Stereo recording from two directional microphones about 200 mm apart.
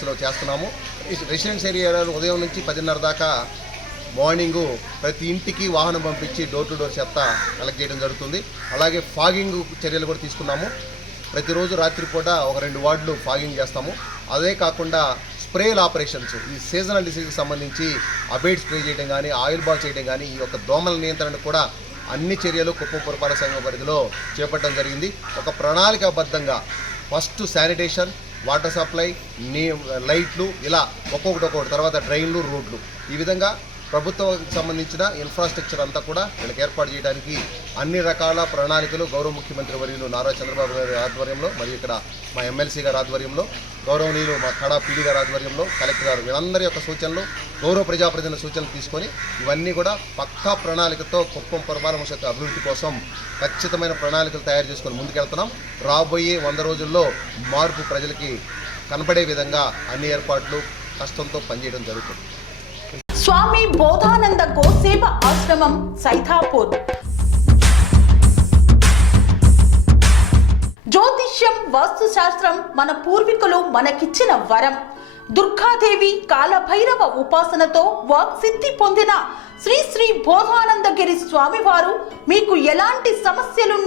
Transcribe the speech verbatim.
చేస్తున్నాము. రెసిడెన్స్ ఏరియాలో ఉదయం నుంచి పదిన్నర దాకా మార్నింగు ప్రతి ఇంటికి వాహనం పంపించి డోర్ టు డోర్ చెత్త కలెక్ట్ చేయడం జరుగుతుంది. అలాగే ఫాగింగ్ చర్యలు కూడా తీసుకున్నాము. ప్రతిరోజు రాత్రిపూట ఒక రెండు వార్డులు ఫాగింగ్ చేస్తాము. అదే కాకుండా స్ప్రేల ఆపరేషన్స్, ఈ సీజనల్ డిసీజ్కి సంబంధించి అబేట్ స్ప్రే చేయడం కానీ, ఆయిల్ బాల్ చేయడం కానీ, ఈ యొక్క దోమల నియంత్రణ కూడా అన్ని చర్యలు కుప్పం పురపాలక సంఘం పరిధిలో చేపట్టడం జరిగింది. ఒక ప్రణాళికాబద్ధంగా ఫస్ట్ శానిటేషన్, వాటర్ సప్లై, నీ లైట్లు, ఇలా ఒక్కొక్కటి ఒక్కొక్కటి, తర్వాత డ్రైన్లు, రోడ్లు, ఈ విధంగా ప్రభుత్వానికి సంబంధించిన ఇన్ఫ్రాస్ట్రక్చర్ అంతా కూడా వీళ్ళకి ఏర్పాటు చేయడానికి అన్ని రకాల ప్రణాళికలు గౌరవ ముఖ్యమంత్రి వర్యులు నారా చంద్రబాబు గారి ఆధ్వర్యంలో, మరియు ఇక్కడ మా ఎమ్మెల్సీ గారి ఆధ్వర్యంలో, గౌరవనీయులు మా కడా పీడీ గారి ఆధ్వర్యంలో, కలెక్టర్ గారు, వీళ్ళందరి యొక్క సూచనలు, గౌరవ ప్రజాప్రతినిధుల సూచనలు తీసుకొని ఇవన్నీ కూడా పక్కా ప్రణాళికతో కుప్పం పురపాలక శాఖ అభివృద్ధి కోసం ఖచ్చితమైన ప్రణాళికలు తయారు చేసుకొని ముందుకెళ్తున్నాం. రాబోయే వంద రోజుల్లో మార్పు ప్రజలకి కనపడే విధంగా అన్ని ఏర్పాట్లు కష్టంతో పనిచేయడం జరుగుతుంది. స్వామి బోధానంద గోసేవ ఆశ్రమం సైథాపూర్. జ్యోతిష్యం, వాస్తుశాస్త్రం మన పూర్వీకులు మనకిచ్చిన వరం. దుర్గాదేవి, కాలభైరవ ఉపాసనతో వాక్సిద్ధి పొందిన శ్రీ శ్రీ బోధానందగిరి స్వామివారు మీకు ఎలాంటి సమస్యలు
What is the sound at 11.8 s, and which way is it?
Speech, 25° left (ahead or behind).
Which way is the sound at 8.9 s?
25° left (ahead or behind).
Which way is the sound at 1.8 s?
5° left (ahead or behind).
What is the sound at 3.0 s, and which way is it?
Speech, 25° left (ahead or behind).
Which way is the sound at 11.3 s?
5° left (ahead or behind).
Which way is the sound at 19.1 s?
25° left (ahead or behind).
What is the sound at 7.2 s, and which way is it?
Speech, 25° left (ahead or behind).